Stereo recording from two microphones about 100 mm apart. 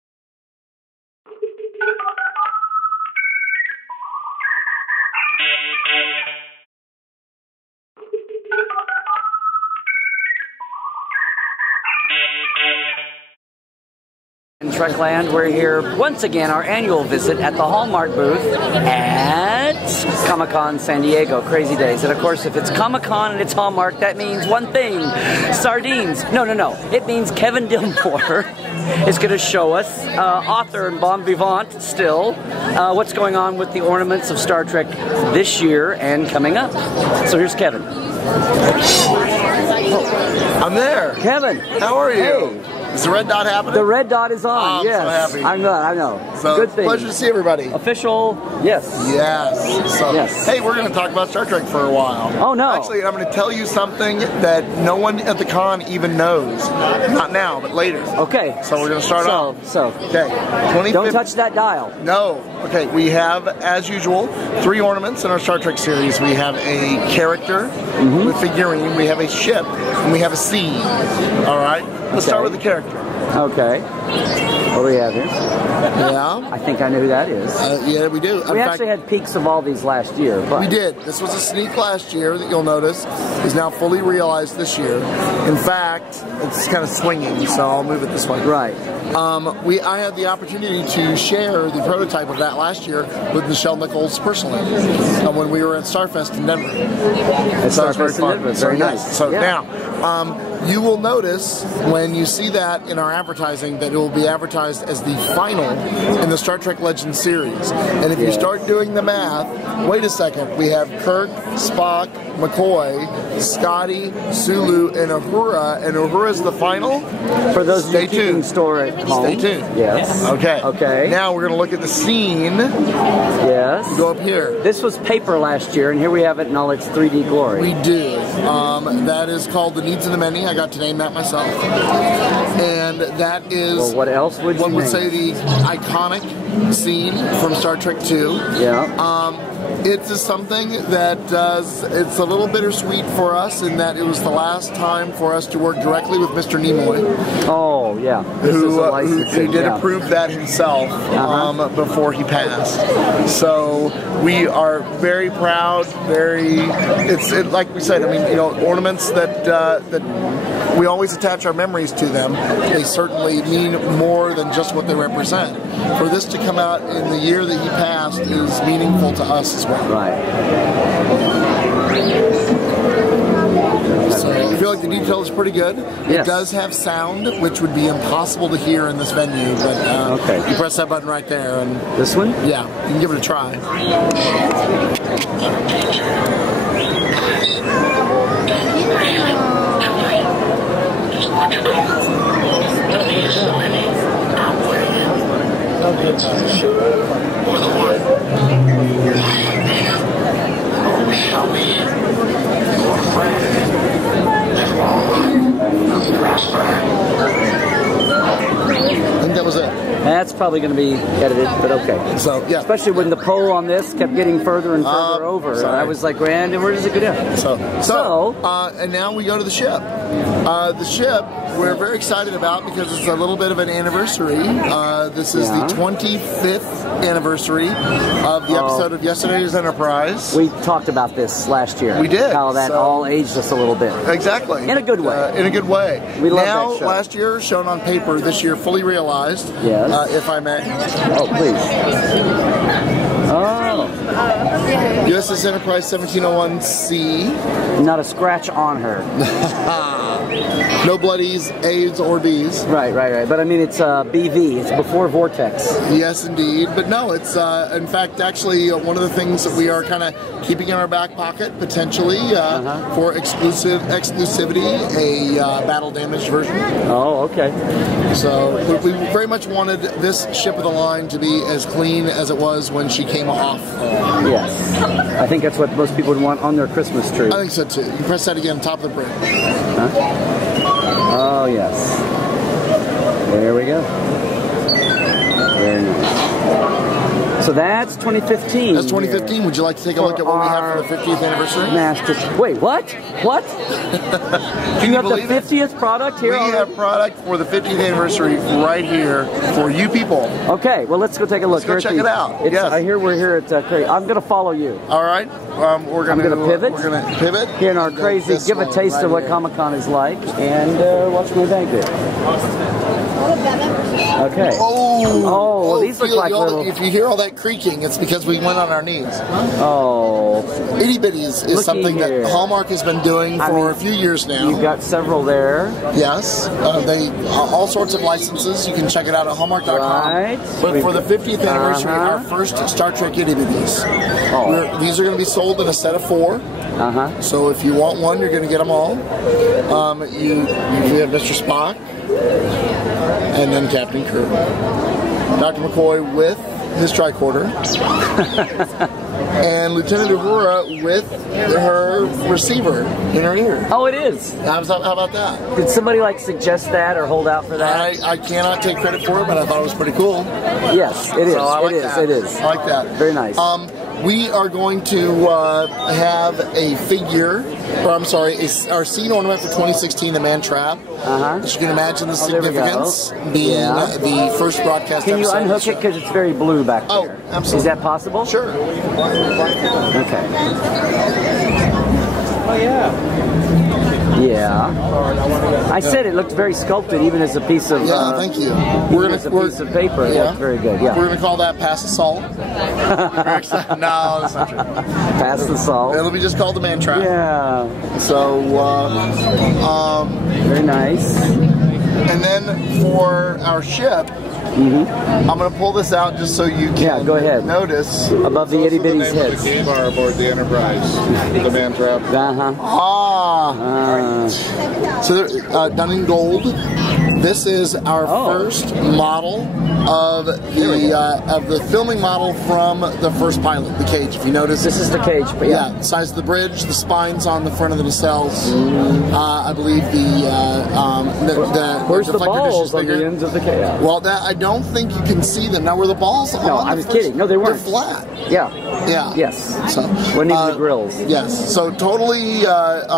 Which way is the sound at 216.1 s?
5° right (ahead or behind).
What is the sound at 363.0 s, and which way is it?
Speech, 30° right (ahead or behind).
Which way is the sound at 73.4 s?
35° right (ahead or behind).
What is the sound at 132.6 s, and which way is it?
Speech, 55° left (ahead or behind).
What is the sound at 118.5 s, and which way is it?
Speech, 35° right (ahead or behind).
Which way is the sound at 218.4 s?
45° left (ahead or behind).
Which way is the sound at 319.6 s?
10° right (ahead or behind).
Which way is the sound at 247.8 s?
25° right (ahead or behind).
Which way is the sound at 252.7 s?
30° right (ahead or behind).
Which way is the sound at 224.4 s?
60° left (ahead or behind).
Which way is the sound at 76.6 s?
30° right (ahead or behind).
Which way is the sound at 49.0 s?
Centre (ahead or behind).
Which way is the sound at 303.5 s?
35° right (ahead or behind).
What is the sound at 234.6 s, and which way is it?
Speech, 30° right (ahead or behind).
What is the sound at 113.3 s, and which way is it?
Speech, 40° left (ahead or behind).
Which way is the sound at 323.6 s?
55° right (ahead or behind).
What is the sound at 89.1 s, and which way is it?
A man's voice, 50° left (ahead or behind).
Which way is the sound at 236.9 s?
50° left (ahead or behind).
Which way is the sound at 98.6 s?
30° right (ahead or behind).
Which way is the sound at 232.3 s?
30° right (ahead or behind).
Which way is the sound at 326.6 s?
40° right (ahead or behind).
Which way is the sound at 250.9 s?
65° left (ahead or behind).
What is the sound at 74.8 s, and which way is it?
Speech, 30° right (ahead or behind).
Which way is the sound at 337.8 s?
55° right (ahead or behind).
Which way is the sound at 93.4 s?
55° left (ahead or behind).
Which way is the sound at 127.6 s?
55° left (ahead or behind).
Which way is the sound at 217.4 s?
45° left (ahead or behind).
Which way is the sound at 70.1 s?
5° left (ahead or behind).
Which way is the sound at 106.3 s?
50° left (ahead or behind).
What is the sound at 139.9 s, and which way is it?
Speech, 55° left (ahead or behind).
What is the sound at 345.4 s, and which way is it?
Speech, 60° right (ahead or behind).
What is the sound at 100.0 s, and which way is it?
Speech, 40° left (ahead or behind).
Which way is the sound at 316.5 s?
55° right (ahead or behind).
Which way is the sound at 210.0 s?
5° right (ahead or behind).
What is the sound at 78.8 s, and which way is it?
Speech, 30° right (ahead or behind).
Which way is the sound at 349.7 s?
55° right (ahead or behind).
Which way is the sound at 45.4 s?
30° right (ahead or behind).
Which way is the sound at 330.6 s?
60° right (ahead or behind).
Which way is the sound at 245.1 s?
65° left (ahead or behind).